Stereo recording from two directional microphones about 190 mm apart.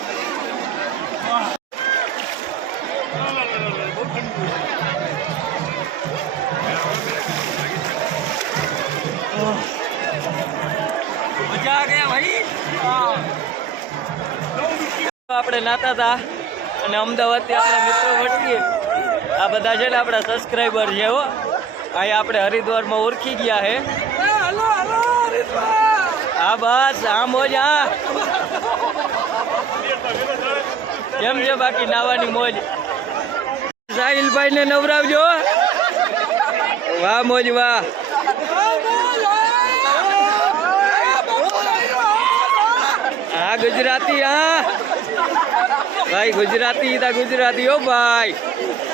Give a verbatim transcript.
मजा आ गया भाई। આપણે નાતા હતા અને અમદાવાદથી આપણા મિત્રો વળીએ આ બધા છે ને આપણા સબસ્ક્રાઈબર છે હો। અહીં આપણે હરિદ્વારમાં ઓળખી ગયા હે। હા બસ આમ મોજ। હા કેમ છે બાકી નાવાની મોજ? સાહિલભાઈ ને નવરાવજો। વાહ મોજ વાહ। હા ગુજરાતી। હા ભાઈ ગુજરાતી था गुजराती हो भाई।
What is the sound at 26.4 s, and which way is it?
A man's voice, 5° left (ahead or behind).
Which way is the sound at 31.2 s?
5° left (ahead or behind).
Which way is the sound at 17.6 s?
25° right (ahead or behind).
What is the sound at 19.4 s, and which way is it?
A man's voice, 5° left (ahead or behind).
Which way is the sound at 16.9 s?
Centre (ahead or behind).